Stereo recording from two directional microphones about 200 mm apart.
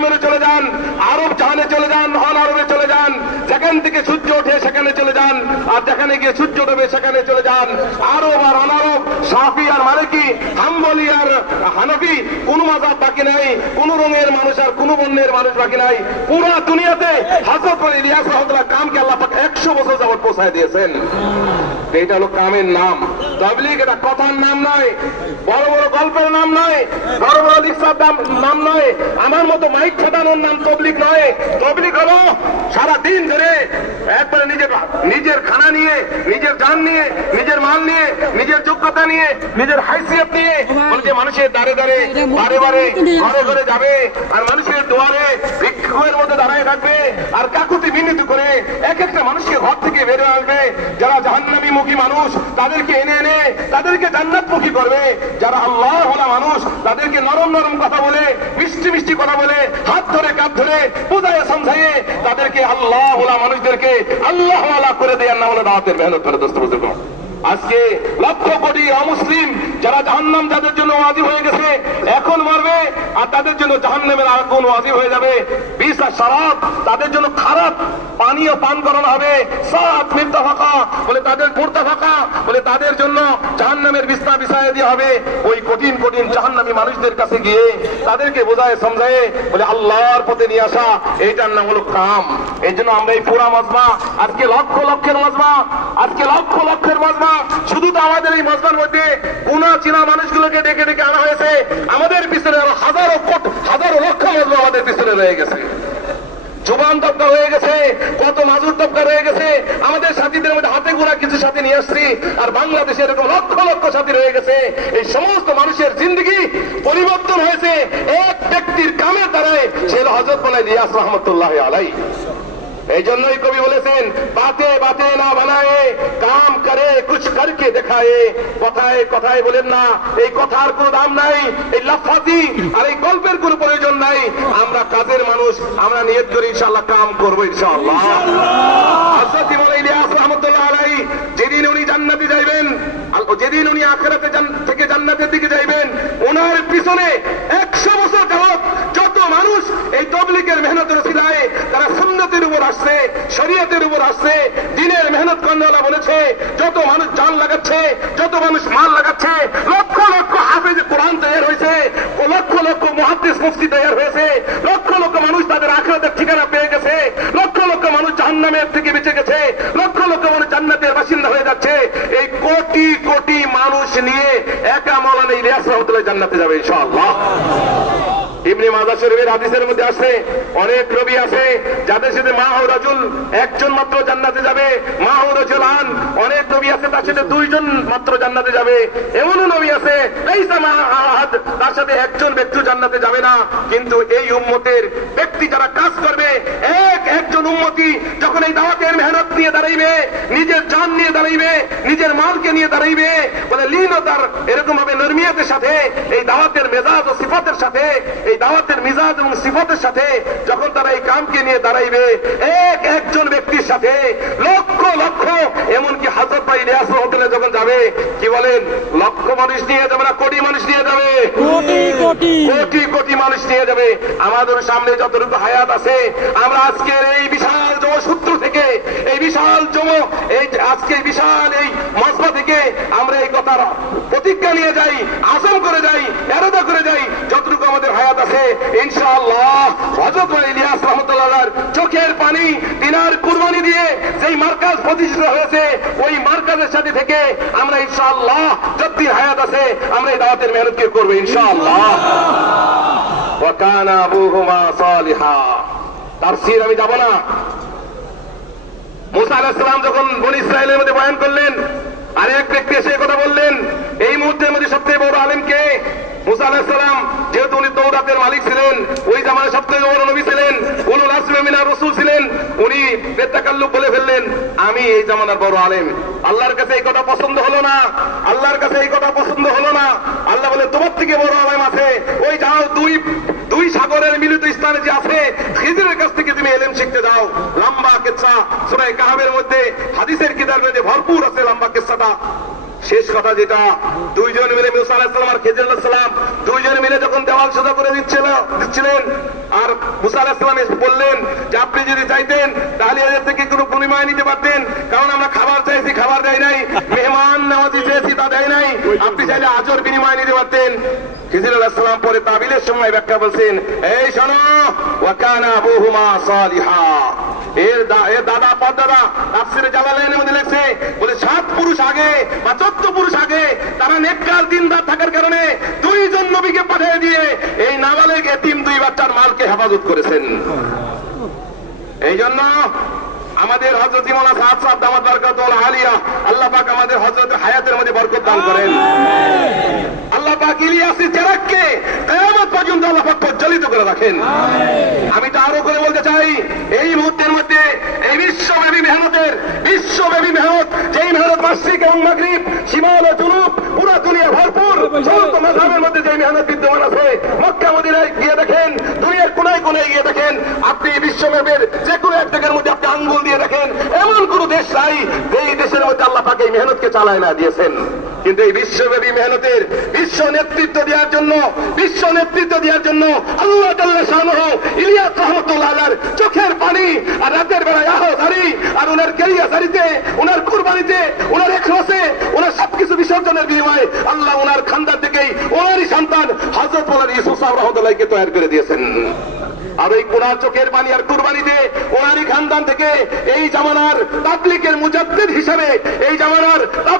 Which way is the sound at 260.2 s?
5° left (ahead or behind).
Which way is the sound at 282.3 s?
10° left (ahead or behind).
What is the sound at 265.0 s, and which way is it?
A man's voice, 5° left (ahead or behind).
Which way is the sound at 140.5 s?
65° left (ahead or behind).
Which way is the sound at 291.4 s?
60° left (ahead or behind).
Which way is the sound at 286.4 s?
65° left (ahead or behind).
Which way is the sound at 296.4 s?
70° left (ahead or behind).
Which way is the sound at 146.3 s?
60° left (ahead or behind).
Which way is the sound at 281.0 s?
10° left (ahead or behind).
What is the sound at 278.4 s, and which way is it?
A man's voice, 15° left (ahead or behind).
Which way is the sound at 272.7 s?
5° left (ahead or behind).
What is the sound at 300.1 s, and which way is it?
A man's voice, 65° left (ahead or behind).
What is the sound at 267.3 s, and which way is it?
A man's voice, 5° left (ahead or behind).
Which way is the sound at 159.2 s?
10° right (ahead or behind).